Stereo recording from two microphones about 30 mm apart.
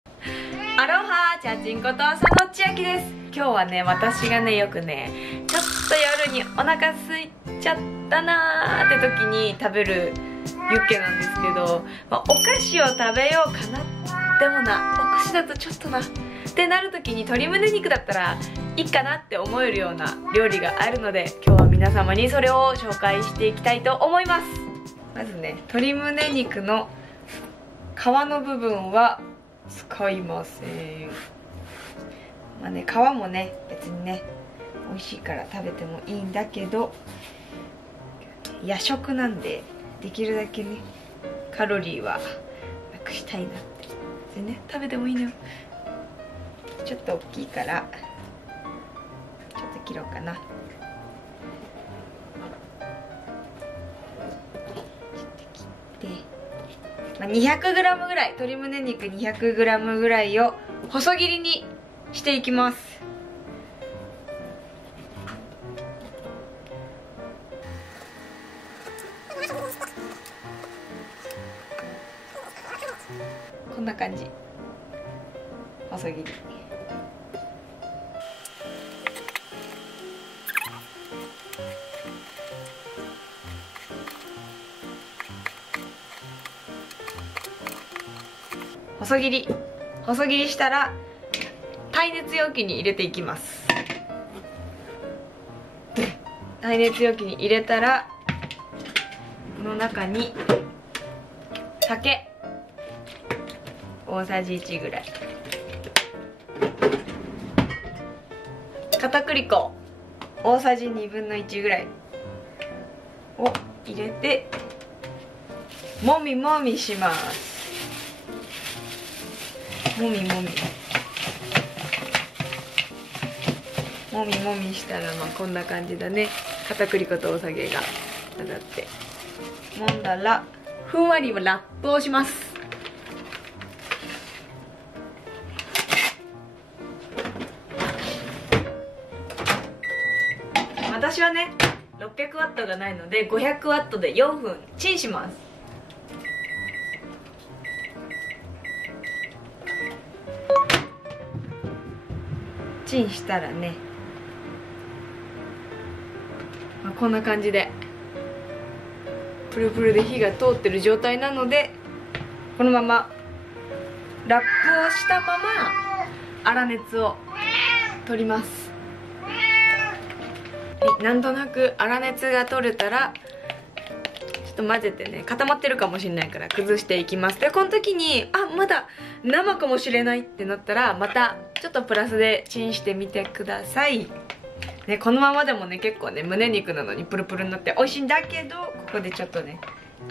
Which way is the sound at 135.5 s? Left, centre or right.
Centre.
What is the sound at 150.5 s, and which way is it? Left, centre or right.
Music, centre.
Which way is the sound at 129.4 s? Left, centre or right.
Centre.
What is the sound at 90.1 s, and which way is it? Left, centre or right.
A woman's voice, centre.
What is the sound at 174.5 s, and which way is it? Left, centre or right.
Speech, centre.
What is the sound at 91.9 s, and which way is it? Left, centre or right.
A woman's voice, centre.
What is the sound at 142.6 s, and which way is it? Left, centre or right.
Speech, centre.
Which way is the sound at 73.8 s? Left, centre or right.
Centre.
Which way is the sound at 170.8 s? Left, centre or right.
Centre.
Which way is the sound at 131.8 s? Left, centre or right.
Centre.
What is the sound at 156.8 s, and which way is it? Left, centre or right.
A woman's voice, centre.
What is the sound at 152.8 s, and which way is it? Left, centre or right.
A woman's voice, centre.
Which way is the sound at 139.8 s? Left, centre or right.
Centre.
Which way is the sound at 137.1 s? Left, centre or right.
Centre.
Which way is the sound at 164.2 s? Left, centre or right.
Centre.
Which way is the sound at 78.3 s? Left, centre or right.
Centre.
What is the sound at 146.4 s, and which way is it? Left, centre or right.
Microwave oven, centre.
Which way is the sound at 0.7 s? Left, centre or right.
Centre.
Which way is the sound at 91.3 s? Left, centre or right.
Left.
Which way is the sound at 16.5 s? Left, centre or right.
Centre.